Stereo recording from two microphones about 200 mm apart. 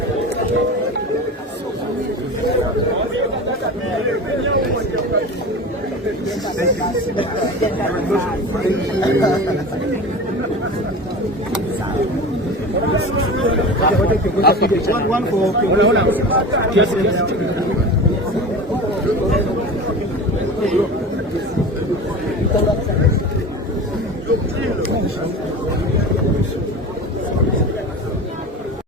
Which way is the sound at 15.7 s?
65° right (ahead or behind).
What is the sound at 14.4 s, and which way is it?
Speech, 50° left (ahead or behind).